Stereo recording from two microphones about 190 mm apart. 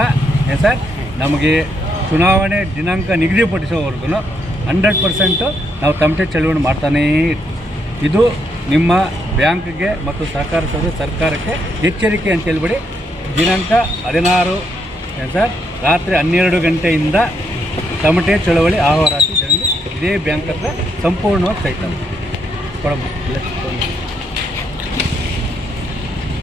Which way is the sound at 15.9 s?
Centre (ahead or behind).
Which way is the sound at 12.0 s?
10° right (ahead or behind).